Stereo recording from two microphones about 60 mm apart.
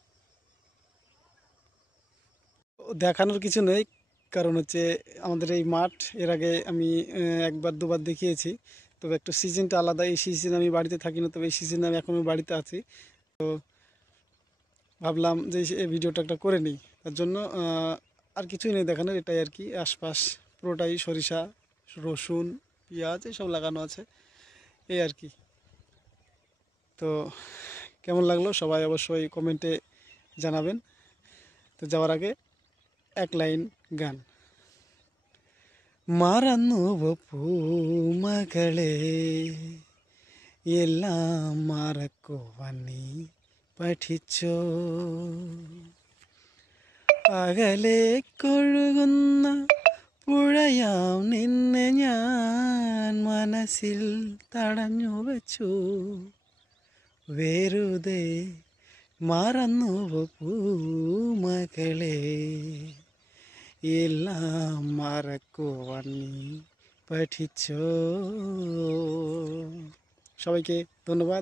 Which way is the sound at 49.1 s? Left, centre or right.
Left.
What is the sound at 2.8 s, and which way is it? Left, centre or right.
Speech, left.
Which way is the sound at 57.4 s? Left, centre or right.
Left.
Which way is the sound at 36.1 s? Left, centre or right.
Left.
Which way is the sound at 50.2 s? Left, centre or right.
Left.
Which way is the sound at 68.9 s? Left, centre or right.
Left.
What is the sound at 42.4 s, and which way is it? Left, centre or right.
Speech, left.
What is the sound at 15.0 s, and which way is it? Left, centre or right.
A man's voice, left.